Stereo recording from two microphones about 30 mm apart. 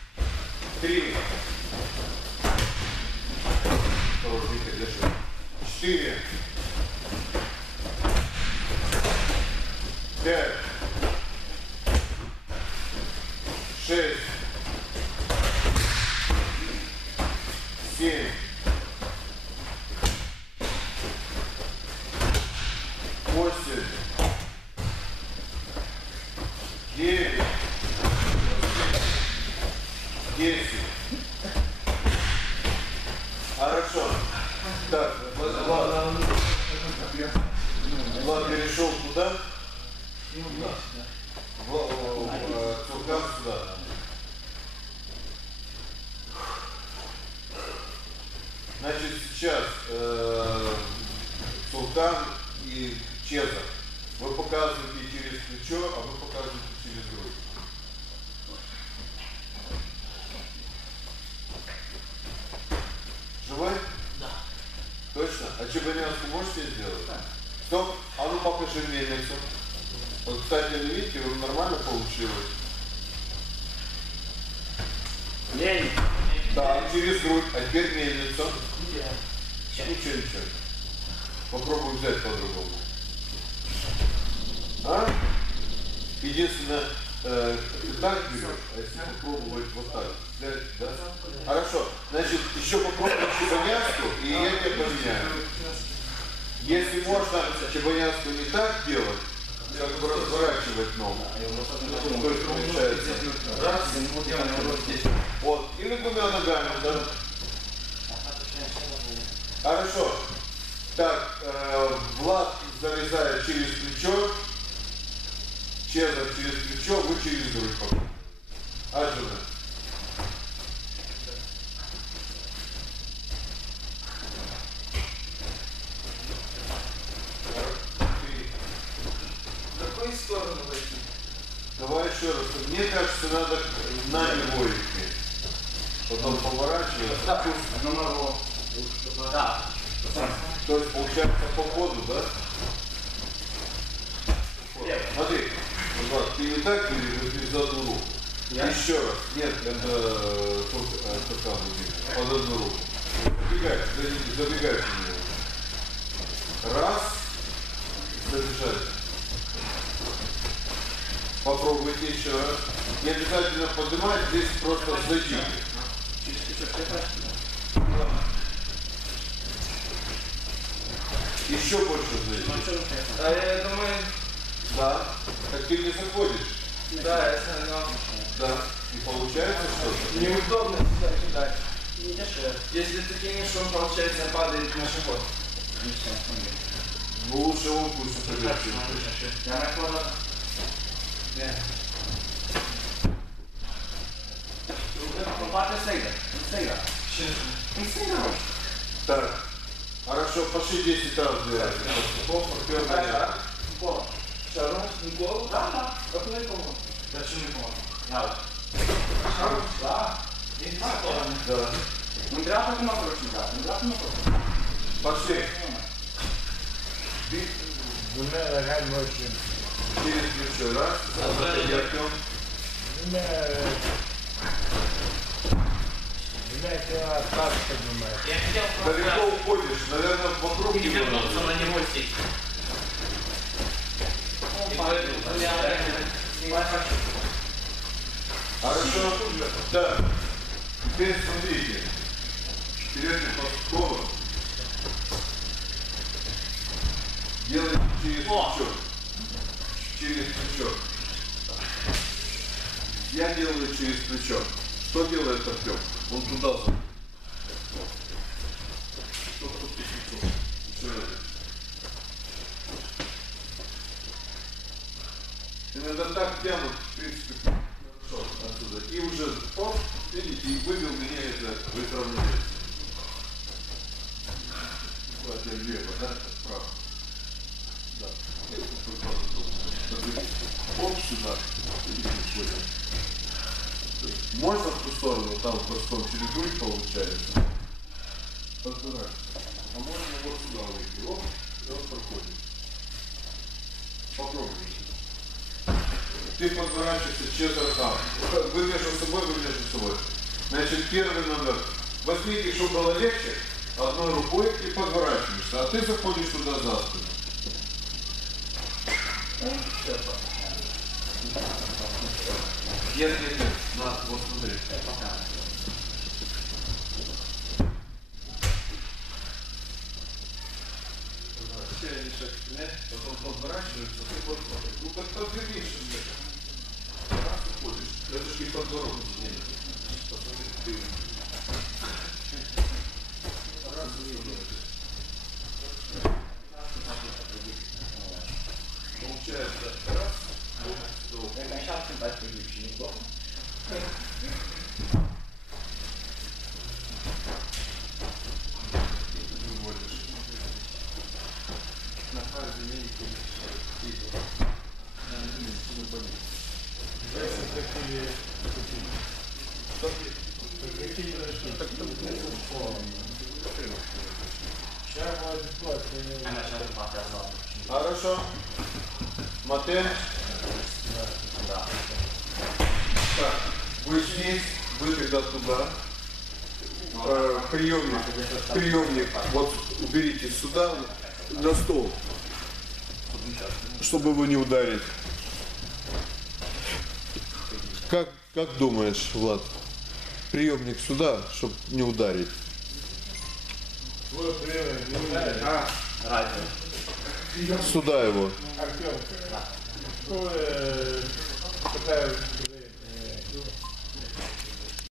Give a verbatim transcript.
Три. Четыре. Пять. Шесть. Семь. Восемь. Девять. Десять. Хорошо. Так, Влад, Влад перешел куда? Цуркан сюда. Значит, сейчас э, Цуркан и Чеза. Вы показываете через плечо, а вы показываете через грудь. Живой? Да. Точно? А чебанянку можете сделать? Да. Стоп, а ну покажи мельницу. Вот, кстати, видите, вы нормально получилось. Мельница. Да, через грудь, а теперь мельницу. Да. Ничего, ничего. Попробуем взять по-другому. А? Единственное, э, ты так берешь, а если попробовать вот так взять, да? Хорошо, значит, еще попробуем чебанянку, и я тебя поменяю. Если можно чебанянку не так делать, как бы разворачивать ногу, то есть получается раз, вот, или двумя ногами, да? Хорошо. Так, э, Влад зарезает через плечо, Чезар через плечо, вы через грудь пока. Аджина. В какую сторону войти? Давай еще раз. Мне кажется, надо на него идти. Потом поворачивать. Да, да. То есть получается по ходу, да? Смотри, Влад, ты не так или за одну руку? Я? Еще раз. Нет, это Цуркан под одну руку. Забегай, забегай к нему. Раз. Забежать. Попробуйте еще раз. Не обязательно поднимать, здесь просто зайдите. Еще больше зайдите. А я думаю... Да. Так ты не заходишь? Да, я знаю. Да. И получается что-то? Неудобно сюда кидать. Не дешево. Если ты кинешь, он, получается, падает на живот. Ну лучше он пусть упадет. Я накладываю. Так. Хорошо, пошли десять раз делать. Шару, Николу, да, да, как не помогу. Зачем не помогу? Nou, zo, daar. Dit gaat wel. Moet je even makkelijk zien, moet je even makkelijk. Wat zeg? Dit, we rijden nooit in. Dit is dus zo raar. Dat is je kan. Nee. Nee, het gaat met mij. Dat is wel ходишь, наверное, вокруг него. Вернуться на него сесть. Хорошо. Да. Теперь смотрите. Передний подскок. Делайте через плечо. Через плечо. Я делаю через плечо. Что делает Артем? Он туда смотрит. Что тут плечо? Все это. Иногда так тянут, в принципе, хорошо отсюда. И уже, оп, видите, и вывел меня это выравнивается. Вот, я лево, да, справа. Да. Оп, сюда. То есть можно в ту сторону, там просто чередует получается. Подбирать. А можно вот сюда выйти. Оп, и он проходит. Попробуйте. Ты подворачиваешься четверть там. Вы между собой, вы между собой. Значит, первый номер. Возьмите, чтобы было легче, одной рукой и подворачиваешься. А ты заходишь туда за спину. Если ты, на, вот смотри. Сильный шаг вперед, потом подворачиваешься, ты подходишь. Ну как подвернись что-то. Раз ты ходишь, это же не подворот. Посмотри, ты. Раз и получается раз. Я сейчас сюда прилечу, не плохо. Выводишь. На фазе не видишь. Не болит. Если такие... Какие дорожки? Так там сейчас будет бесплатно. Она сейчас показала. Хорошо. Матвей? Да. Так, вы здесь, вы тогда туда. Э, приемник, приемник, вот уберите сюда, на стол, чтобы его не ударить. Как, как думаешь, Влад? Приемник сюда, чтобы не ударить. Твой приемник не ударит. А, радио. Сюда его. Артем. Что, э,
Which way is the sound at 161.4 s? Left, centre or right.
Left.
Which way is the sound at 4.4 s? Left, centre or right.
Left.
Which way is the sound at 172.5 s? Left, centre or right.
Left.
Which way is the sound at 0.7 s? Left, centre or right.
Centre.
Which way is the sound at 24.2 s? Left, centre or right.
Left.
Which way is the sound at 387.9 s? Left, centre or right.
Centre.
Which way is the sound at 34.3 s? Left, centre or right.
Centre.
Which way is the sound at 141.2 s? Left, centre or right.
Centre.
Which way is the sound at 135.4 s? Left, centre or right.
Left.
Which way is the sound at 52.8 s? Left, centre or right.
Centre.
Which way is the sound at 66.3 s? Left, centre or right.
Centre.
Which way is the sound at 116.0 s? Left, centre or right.
Centre.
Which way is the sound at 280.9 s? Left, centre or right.
Centre.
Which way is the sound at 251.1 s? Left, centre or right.
Centre.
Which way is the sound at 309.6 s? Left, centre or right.
Left.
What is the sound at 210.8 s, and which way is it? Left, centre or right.
Speech, centre.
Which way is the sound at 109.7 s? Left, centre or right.
Centre.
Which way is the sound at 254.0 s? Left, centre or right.
Left.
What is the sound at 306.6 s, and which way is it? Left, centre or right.
Speech, left.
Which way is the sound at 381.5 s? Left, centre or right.
Centre.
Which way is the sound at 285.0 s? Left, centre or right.
Left.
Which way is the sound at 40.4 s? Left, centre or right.
Centre.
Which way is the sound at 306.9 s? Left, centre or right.
Left.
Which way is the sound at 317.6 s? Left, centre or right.
Centre.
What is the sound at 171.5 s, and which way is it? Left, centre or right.
Speech, centre.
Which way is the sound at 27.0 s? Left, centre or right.
Centre.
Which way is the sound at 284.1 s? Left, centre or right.
Left.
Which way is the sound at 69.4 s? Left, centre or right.
Left.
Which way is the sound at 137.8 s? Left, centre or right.
Left.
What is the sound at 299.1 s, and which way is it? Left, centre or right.
Speech, left.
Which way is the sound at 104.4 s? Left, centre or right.
Centre.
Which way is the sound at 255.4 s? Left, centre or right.
Left.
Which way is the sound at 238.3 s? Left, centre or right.
Centre.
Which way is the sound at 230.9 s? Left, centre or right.
Centre.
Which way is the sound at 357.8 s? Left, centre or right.
Centre.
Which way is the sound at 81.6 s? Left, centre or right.
Left.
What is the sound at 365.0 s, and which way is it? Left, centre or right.
Speech, centre.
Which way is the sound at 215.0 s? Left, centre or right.
Centre.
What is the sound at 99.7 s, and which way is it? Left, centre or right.
Speech, centre.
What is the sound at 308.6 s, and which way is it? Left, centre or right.
Dog, left.